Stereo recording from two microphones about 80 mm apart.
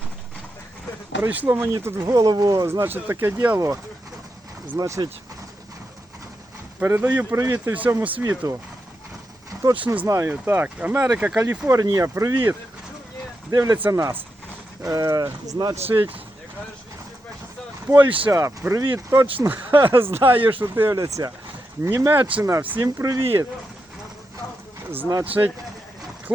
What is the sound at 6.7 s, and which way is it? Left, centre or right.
Speech, right.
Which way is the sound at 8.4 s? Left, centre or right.
Right.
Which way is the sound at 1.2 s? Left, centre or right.
Right.